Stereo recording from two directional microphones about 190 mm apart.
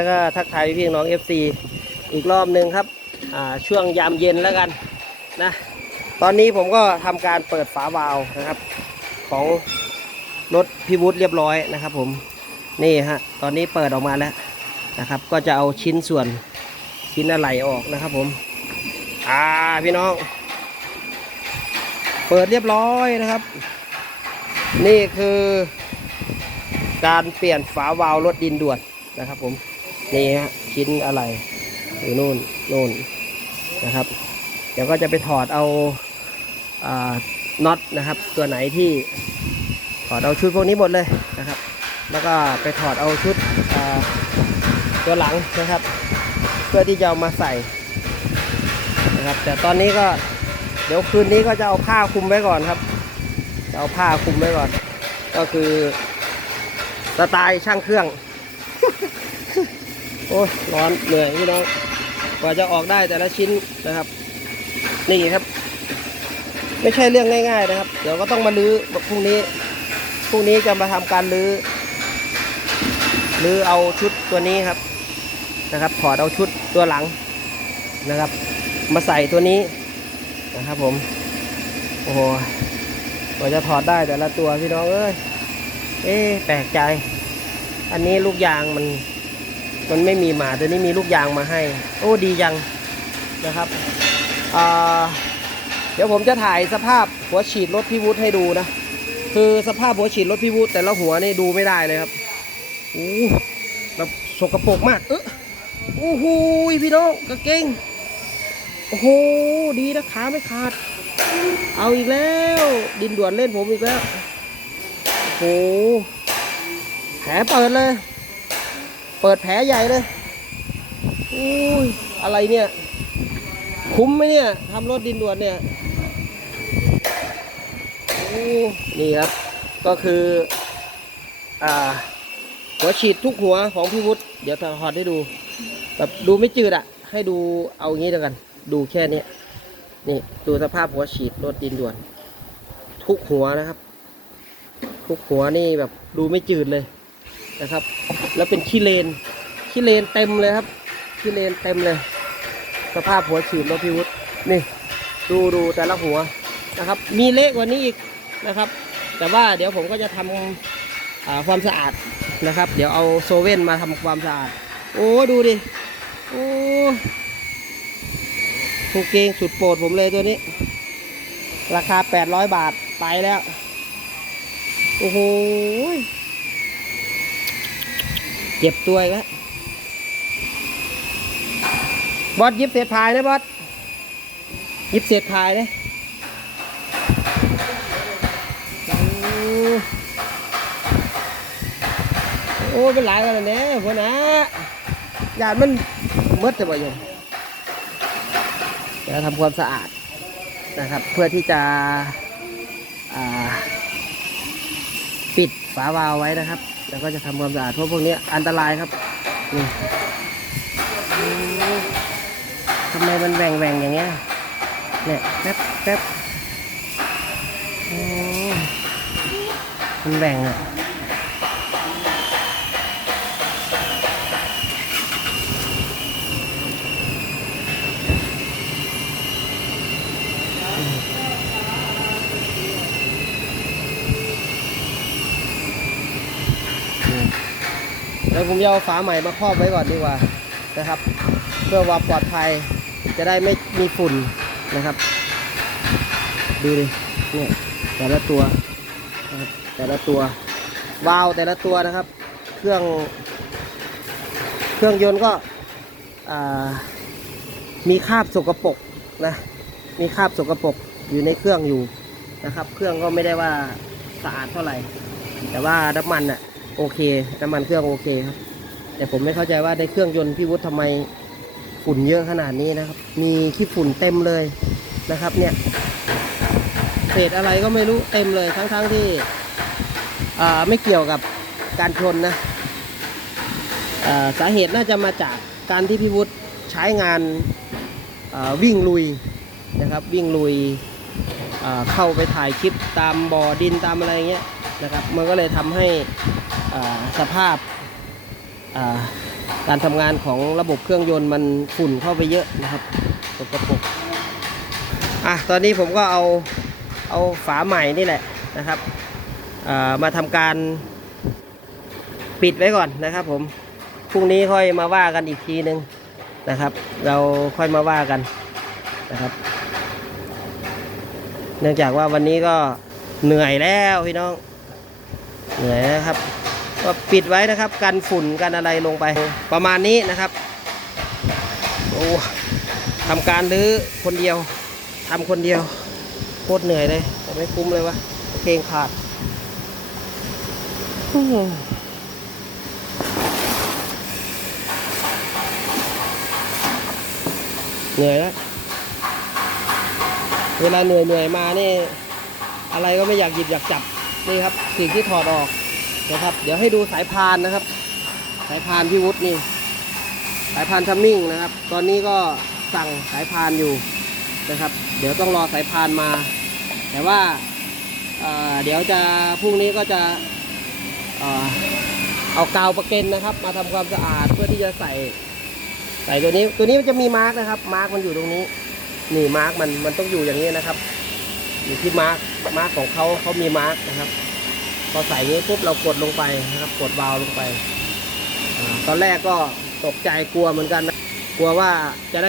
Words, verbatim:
ก็ทักทายพี่น้อง เอฟ ซี อีกรอบหนึ่งครับช่วงยามเย็นแล้วกันนะตอนนี้ผมก็ทำการเปิดฝาวาล์วนะครับของรถพี่วุฒิเรียบร้อยนะครับผมนี่ฮะตอนนี้เปิดออกมาแล้วนะครับก็จะเอาชิ้นส่วนชิ้นอะไหล่ออกนะครับผมอ่าพี่น้องเปิดเรียบร้อยนะครับนี่คือการเปลี่ยนฝาวาล์วรถดินด่วนนะครับผมนี่ฮะชิ้นอะไหล่อยู่นู่นนู่นนะครับเดี๋ยวก็จะไปถอดเอาอ่าน็อตนะครับตัวไหนที่ถอดเอาชุดพวกนี้หมดเลยนะครับแล้วก็ไปถอดเอาชุดตัวหลังนะครับเพื่อที่จะเอามาใส่นะครับแต่ตอนนี้ก็เดี๋ยวคืนนี้ก็จะเอาผ้าคลุมไว้ก่อนครับจะเอาผ้าคลุมไว้ก่อนก็คือสไตล์ช่างเครื่อง โอ้ร้อนเหนื่อยพี่น้องกว่าจะออกได้แต่ละชิ้นนะครับนี่ครับไม่ใช่เรื่องง่ายๆนะครับเดี๋ยวก็ต้องมาลื้อพรุ่งนี้พรุ่งนี้จะมาทำการลื้อลื้อเอาชุดตัวนี้ครับนะครับถอดเอาชุดตัวหลังนะครับมาใส่ตัวนี้นะครับผมโอ้โหกว่าจะถอดได้แต่ละตัวพี่น้องเอ้ยเอ๊ะแปลกใจอันนี้ลูกยางมันมันไม่มีมาตัวนี้มีลูกยางมาให้โอ้ดีจังนะครับอ่าเดี๋ยวผมจะถ่ายสภาพหัวฉีดรถพี่วุฒิให้ดูนะคือสภาพหัวฉีดรถพี่วุฒิแต่ละหัวนี่ดูไม่ได้เลยครับโอ้แบบสกปรกมากเออโอ้โหพี่น้องกระเก่งโอ้โหดีนะขาไม่ขาดเอาอีกแล้วดินด่วนเล่นผมอีกแล้วโอ้แผลเปิดเลยเปิดแผลใหญ่เลยโอ้ยอะไรเนี่ยคุ้มไหมเนี่ยทำรถดินด่วนเนี่ยโอ้นี่ครับก็คืออ่าหัวฉีดทุกหัวของพี่วุฒิเดี๋ยวถอดให้ดูแบบดูไม่จืดอ่ะให้ดูเอางี้เดียวกันดูแค่นี้นี่ดูสภาพหัวฉีดรถดินด่วนทุกหัวนะครับทุกหัวนี่แบบดูไม่จืดเลยนะครับแล้วเป็นขี้เลนขี้เลนเต็มเลยครับขี้เลนเต็มเลยสภาพหัวฉีดรถพี่วุฒินี่ดูดูแต่ละหัวนะครับมีเละกว่านี้อีกนะครับแต่ว่าเดี๋ยวผมก็จะทำความสะอาดนะครับเดี๋ยวเอาโซเว่นมาทำความสะอาดโอ้ดูดิโอ้ถูกเกงสุดโปรดผมเลยตัวนี้ราคาแปดร้อยบาทไปแล้วโอ้โหเจ็บตัวอีกแล้วบอสยิบเศษพายนะบอสยิบเศษพายนะโอ้เป็นหลายกันแล้วเนี่ยคนนะยานมันเมื่อแต่บ่อยง จะทำความสะอาดนะครับเพื่อที่จะปิดฝาวาล์วไว้นะครับแล้วก็จะทำความสะอาดเพราะพวกนี้อันตรายครับนี่ทำไมมันแหว่งแหว่งอย่างเงี้ยเนี่ยแป๊บแป๊บมันแหว่งอ่ะแล้วผมจะเอาฝาใหม่มาครอบไว้ก่อนดีกว่านะครับเพื่อความปลอดภัยจะได้ไม่มีฝุ่นนะครับดูดิเนี่ยแต่ละตัวแต่ละตัววาล์วแต่ละตัวนะครับเครื่องเครื่องยนต์ก็มีคราบสกปรกนะมีคราบสกปรกอยู่ในเครื่องอยู่นะครับเครื่องก็ไม่ได้ว่าสะอาดเท่าไหร่แต่ว่าน้ำมันอ่ะโอเคน้ำมันเครื่องโอเคครับแต่ผมไม่เข้าใจว่าในเครื่องยนต์พี่วุฒิทำไมฝุ่นเยอะขนาดนี้นะครับมีขี้ฝุ่นเต็มเลยนะครับเนี่ยเศษอะไรก็ไม่รู้เต็มเลยทั้งๆ ท, ที่อ่าไม่เกี่ยวกับการชนนะอ่าสาเหตุน่าจะมาจากการที่พี่วุฒิใช้งานอ่าวิ่งลุยนะครับวิ่งลุยอ่าเข้าไปถ่ายคลิปตามบ่อดินตามอะไรเงี้ยนะครับมันก็เลยทำให้สภาพการทำงานของระบบเครื่องยนต์มันฝุ่นเข้าไปเยอะนะครับสกปรกอ่ะตอนนี้ผมก็เอาเอาฝาใหม่นี่แหละนะครับมาทำการปิดไว้ก่อนนะครับผมพรุ่งนี้ค่อยมาว่ากันอีกทีนึงนะครับเราค่อยมาว่ากันนะครับเนื่องจากว่าวันนี้ก็เหนื่อยแล้วพี่น้องเหนื่อยนะครับก็ปิดไว้นะครับกันฝุ่นกันอะไรลงไปประมาณนี้นะครับโอ้ทำการรื้อคนเดียวทำคนเดียวโคตรเหนื่อยเลยแต่ไม่คุ้มเลยวะเกรงขาดเหนื่อยแล้วเวลาเหนื่อยเหนื่อยมานี่อะไรก็ไม่อยากหยิบอยากจับนี่ครับสิ่งที่ถอดออกนะครับเดี๋ยวให้ดูสายพานนะครับสายพานพี่วุฒินี่สายพานทัมมิ่งนะครับตอนนี้ก็สั่งสายพานอยู่นะครับเดี๋ยวต้องรอสายพานมาแต่ว่าเอ่อเดี๋ยวจะพรุ่งนี้ก็จะเอ่อเอากาวประเก็นนะครับมาทำความสะอาดเพื่อที่จะใส่ใส่ตัวนี้ตัวนี้มันจะมีมาร์กนะครับมาร์กมันอยู่ตรงนี้นี่มาร์กมันมันต้องอยู่อย่างนี้นะครับอยู่ที่มาร์กมาร์กของเขาเขามีมาร์กนะครับพอใส่นี้ปุ๊บเรากดลงไปนะครับกดวาล์วลงไปตอนแรกก็ตกใจกลัวเหมือนกันนะกลัวว่าจะได้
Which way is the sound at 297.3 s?
30° right (ahead or behind).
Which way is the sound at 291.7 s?
25° right (ahead or behind).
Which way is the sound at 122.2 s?
25° right (ahead or behind).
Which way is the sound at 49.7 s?
10° left (ahead or behind).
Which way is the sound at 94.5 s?
15° left (ahead or behind).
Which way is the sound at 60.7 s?
30° left (ahead or behind).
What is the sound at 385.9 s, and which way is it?
Speech, 20° right (ahead or behind).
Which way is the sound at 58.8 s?
40° left (ahead or behind).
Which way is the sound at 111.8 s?
25° right (ahead or behind).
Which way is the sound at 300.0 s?
25° right (ahead or behind).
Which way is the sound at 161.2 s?
35° right (ahead or behind).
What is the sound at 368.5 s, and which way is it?
Speech, 25° right (ahead or behind).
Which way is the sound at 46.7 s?
20° left (ahead or behind).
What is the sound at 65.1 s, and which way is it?
Speech, 25° left (ahead or behind).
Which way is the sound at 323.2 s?
Centre (ahead or behind).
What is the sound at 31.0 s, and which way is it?
Speech, 10° right (ahead or behind).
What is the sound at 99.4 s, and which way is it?
Speech, 30° left (ahead or behind).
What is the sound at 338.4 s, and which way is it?
Speech, 15° right (ahead or behind).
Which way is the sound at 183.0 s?
5° right (ahead or behind).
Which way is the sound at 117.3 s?
20° right (ahead or behind).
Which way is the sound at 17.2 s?
10° left (ahead or behind).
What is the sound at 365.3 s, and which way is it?
Speech, 25° right (ahead or behind).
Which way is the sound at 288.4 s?
20° right (ahead or behind).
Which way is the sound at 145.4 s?
20° right (ahead or behind).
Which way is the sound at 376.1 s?
30° right (ahead or behind).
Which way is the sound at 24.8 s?
Centre (ahead or behind).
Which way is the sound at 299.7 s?
25° right (ahead or behind).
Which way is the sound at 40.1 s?
10° left (ahead or behind).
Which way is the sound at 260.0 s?
15° right (ahead or behind).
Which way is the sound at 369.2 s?
30° right (ahead or behind).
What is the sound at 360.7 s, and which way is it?
Speech, 15° right (ahead or behind).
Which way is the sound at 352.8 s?
35° right (ahead or behind).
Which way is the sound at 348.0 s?
35° right (ahead or behind).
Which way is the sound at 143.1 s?
25° right (ahead or behind).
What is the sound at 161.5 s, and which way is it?
Speech, 40° right (ahead or behind).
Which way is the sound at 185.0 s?
30° right (ahead or behind).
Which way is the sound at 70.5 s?
10° left (ahead or behind).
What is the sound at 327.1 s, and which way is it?
Speech, 5° left (ahead or behind).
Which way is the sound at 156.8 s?
25° right (ahead or behind).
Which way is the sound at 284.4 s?
30° right (ahead or behind).